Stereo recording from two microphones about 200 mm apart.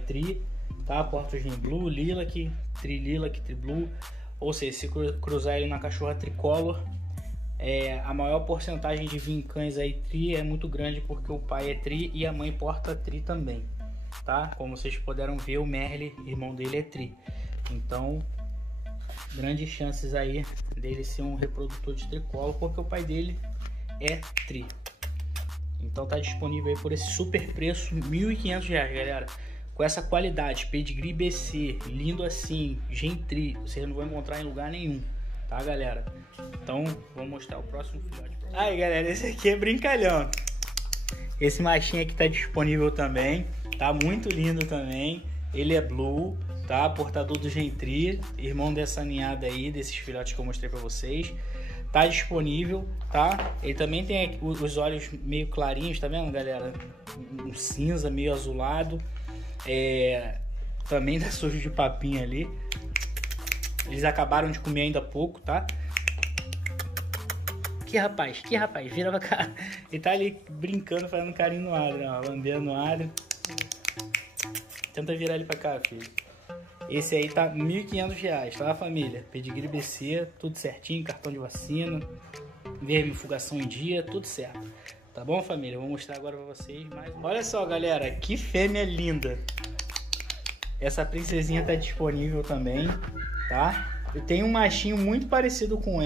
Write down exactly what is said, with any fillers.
tri, tá? Porta-origem blue, lilac, tri-lilac, tri-blue, ou seja, se cruzar ele na cachorra tricolor, é, a maior porcentagem de vir cães aí tri é muito grande porque o pai é tri e a mãe porta tri também, tá? Como vocês puderam ver, o Merle, irmão dele, é tri, então grandes chances aí dele ser um reprodutor de tricolor porque o pai dele é tri. Então tá disponível aí por esse super preço, mil e quinhentos reais, galera. Com essa qualidade, pedigree B C, lindo assim, Gentry, vocês não vão encontrar em lugar nenhum, tá, galera? Então, vou mostrar o próximo filhote pra vocês. Aí, galera, esse aqui é brincalhão. Esse machinho aqui tá disponível também, tá muito lindo também. Ele é blue, tá? Portador do Gentry, irmão dessa ninhada aí, desses filhotes que eu mostrei pra vocês. Tá disponível, tá? Ele também tem os olhos meio clarinhos, tá vendo, galera? Um cinza meio azulado. É, também tá sujo de papinha ali. Eles acabaram de comer ainda há pouco, tá? Que rapaz, que rapaz, vira pra cá. Ele tá ali brincando, fazendo carinho no Adrien, ó, lambendo no Adrien. Tenta virar ele pra cá, filho. Esse aí tá mil e quinhentos reais, tá, família? Pedigree B C, tudo certinho, cartão de vacina, vermifugação em dia, tudo certo. Tá bom, família? Vou mostrar agora pra vocês mais um. Olha só, galera, que fêmea linda. Essa princesinha tá disponível também, tá? Eu tenho um machinho muito parecido com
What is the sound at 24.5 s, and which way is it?
Music, centre (ahead or behind).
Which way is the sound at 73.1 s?
Centre (ahead or behind).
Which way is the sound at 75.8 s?
50° left (ahead or behind).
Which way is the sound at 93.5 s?
20° right (ahead or behind).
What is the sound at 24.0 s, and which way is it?
Speech, centre (ahead or behind).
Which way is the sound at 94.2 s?
5° left (ahead or behind).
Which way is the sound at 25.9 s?
5° right (ahead or behind).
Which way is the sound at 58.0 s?
Centre (ahead or behind).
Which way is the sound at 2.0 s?
Centre (ahead or behind).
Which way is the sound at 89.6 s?
5° left (ahead or behind).